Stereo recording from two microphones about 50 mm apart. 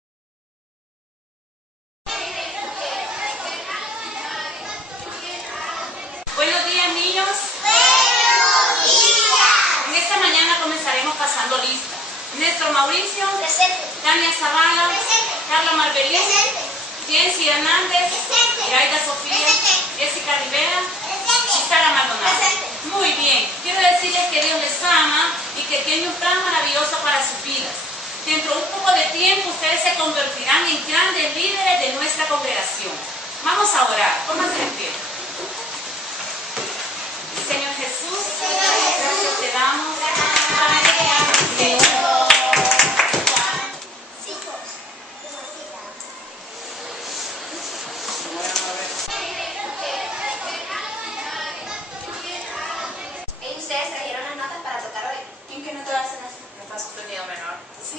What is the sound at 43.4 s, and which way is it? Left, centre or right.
Typewriter, centre.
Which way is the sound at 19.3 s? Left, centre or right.
Centre.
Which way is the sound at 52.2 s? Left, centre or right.
Centre.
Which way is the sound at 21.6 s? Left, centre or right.
Centre.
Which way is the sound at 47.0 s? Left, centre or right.
Centre.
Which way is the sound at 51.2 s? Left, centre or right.
Centre.